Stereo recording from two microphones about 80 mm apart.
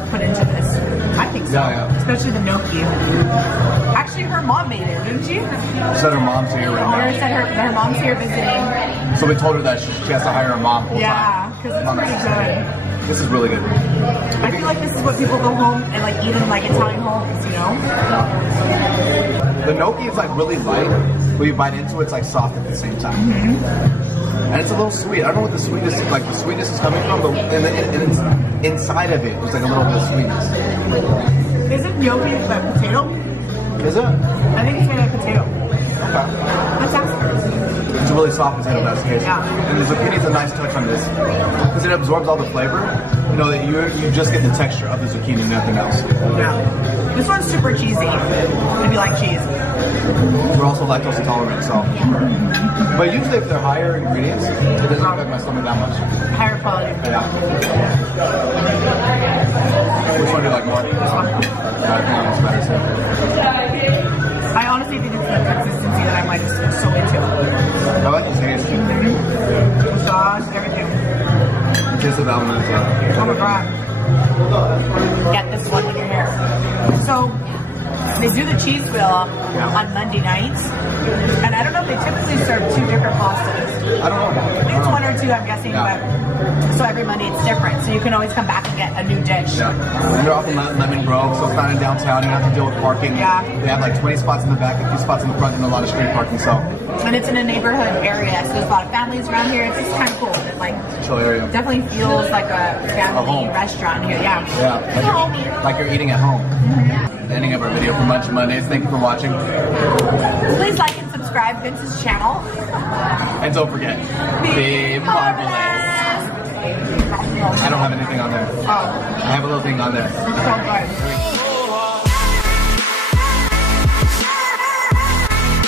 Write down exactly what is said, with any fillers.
put into this. I think so. Yeah, yeah. Especially the gnocchi. Actually, her mom made it, didn't she? She said her mom's here right now. She said her, her mom's here visiting. So we told her that she, she has to hire her mom full yeah, time. Yeah, because it's pretty good. This is really good. I feel like this is what people go home and like eat in like Italian homes, you know? Yeah. The gnocchi is like really light, but you bite into it, it's like soft at the same time. Mm-hmm. And it's a little sweet. I don't know what the sweetness, like the sweetness is coming from, but in the, in, in, inside of it, there's like a little bit of sweetness. Isn't gnocchi like potato? Is it? I think it's made of potato. Okay. Let's ask her. It's a really soft potato, that's the case. Yeah. And the zucchini is a nice touch on this. Because it absorbs all the flavor. You know, that you you just get the texture of the zucchini, nothing else. Yeah. This one's super cheesy, if you like cheese. We're also lactose intolerant, so. But usually if they're higher ingredients, it doesn't affect my stomach that much. Higher quality. Yeah. Which one do you like more? This one. Yeah, I think it's better too. I honestly think it's the consistency that I'm like so into. I like the taste. Mm-hmm. The sauce, everything. The taste of the elements, yeah. Oh my god. Get this one in your hair. So, they do the cheese wheel yeah. on Monday nights. And I don't know if they typically serve two different pastas. I don't know. I think it's one or two, I'm guessing, yeah. but so every Monday it's different. So you can always come back and get a new dish. Yeah. They're off in Lemon Grove, so it's not in downtown. You don't have to deal with parking. Yeah. They have like twenty spots in the back, a few spots in the front, and a lot of street parking. So. And it's in a neighborhood area, so there's a lot of families around here. It's just kind of cool. It like chill area. Definitely feels like a family a restaurant here. Yeah. Yeah. Like you're, like you're eating at home. Mm-hmm. Ending of our video for Munch Mondays. Thank you for watching. Please like and subscribe Vince's channel. And don't forget, be marvelous. I don't have anything on there. Oh. I have a little thing on there. So good.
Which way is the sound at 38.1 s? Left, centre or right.
Centre.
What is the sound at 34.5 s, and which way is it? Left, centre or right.
A woman's voice, left.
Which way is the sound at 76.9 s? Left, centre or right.
Left.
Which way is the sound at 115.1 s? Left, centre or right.
Left.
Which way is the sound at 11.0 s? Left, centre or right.
Left.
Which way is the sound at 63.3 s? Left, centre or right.
Right.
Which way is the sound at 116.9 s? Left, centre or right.
Left.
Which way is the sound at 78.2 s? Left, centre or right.
Left.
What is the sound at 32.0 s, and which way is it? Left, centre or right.
A woman's voice, left.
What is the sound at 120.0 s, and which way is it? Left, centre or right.
Speech, centre.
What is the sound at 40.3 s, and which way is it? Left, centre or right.
Speech, right.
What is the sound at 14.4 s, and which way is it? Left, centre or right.
Speech, left.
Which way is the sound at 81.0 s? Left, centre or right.
Left.